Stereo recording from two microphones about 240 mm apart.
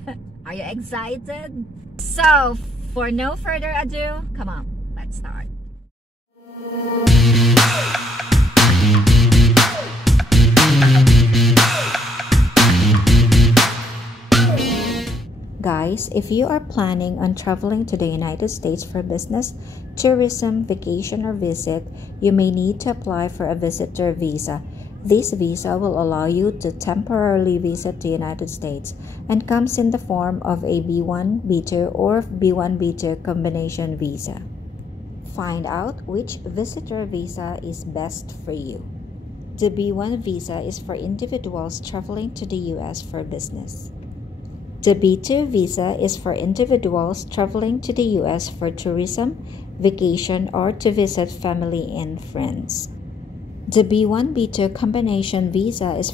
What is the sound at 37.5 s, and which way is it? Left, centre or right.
A woman's voice, centre.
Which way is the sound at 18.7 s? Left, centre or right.
Centre.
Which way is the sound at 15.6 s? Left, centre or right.
Centre.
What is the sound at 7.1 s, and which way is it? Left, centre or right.
Music, centre.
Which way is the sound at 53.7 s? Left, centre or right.
Centre.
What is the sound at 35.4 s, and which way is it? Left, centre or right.
A woman's voice, centre.